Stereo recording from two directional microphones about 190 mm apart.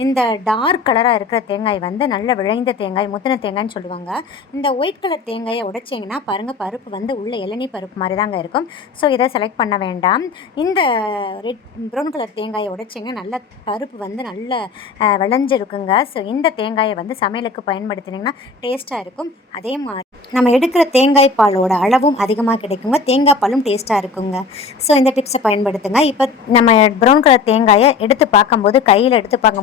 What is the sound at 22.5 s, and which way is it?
A woman's voice, 35° left (ahead or behind).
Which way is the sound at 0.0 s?
25° left (ahead or behind).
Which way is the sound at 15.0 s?
30° left (ahead or behind).